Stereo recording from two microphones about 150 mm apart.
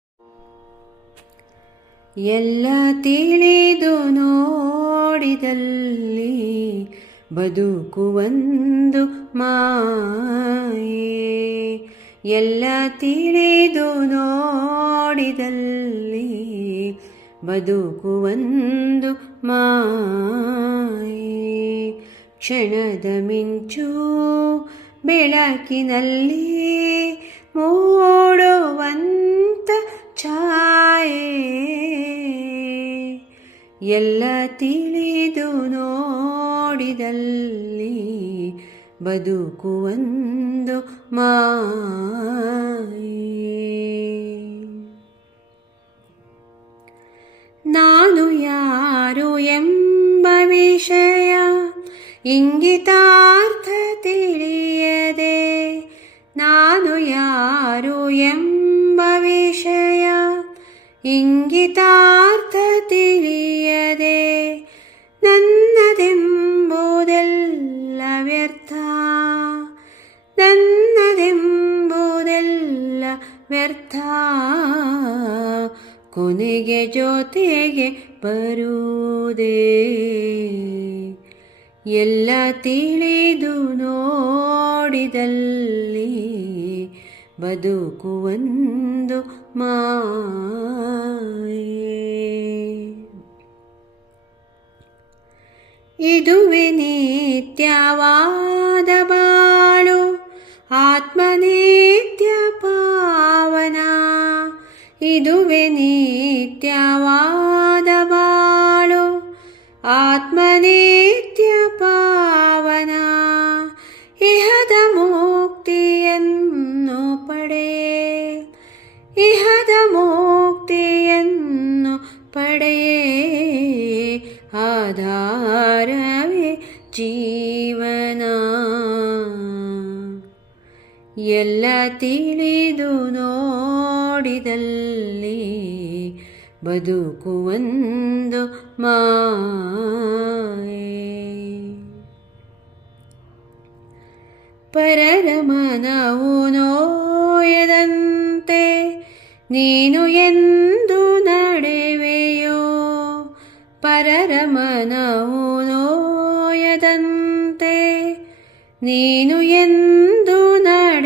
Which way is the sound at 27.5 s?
15° right (ahead or behind).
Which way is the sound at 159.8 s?
25° right (ahead or behind).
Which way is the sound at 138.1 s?
20° right (ahead or behind).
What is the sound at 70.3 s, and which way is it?
Humming, 20° right (ahead or behind).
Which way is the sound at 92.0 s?
40° right (ahead or behind).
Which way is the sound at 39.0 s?
25° right (ahead or behind).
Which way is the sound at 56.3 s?
25° right (ahead or behind).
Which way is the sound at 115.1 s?
30° right (ahead or behind).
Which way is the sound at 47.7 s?
30° right (ahead or behind).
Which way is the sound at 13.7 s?
15° right (ahead or behind).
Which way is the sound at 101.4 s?
25° right (ahead or behind).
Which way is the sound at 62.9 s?
30° right (ahead or behind).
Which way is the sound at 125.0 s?
30° right (ahead or behind).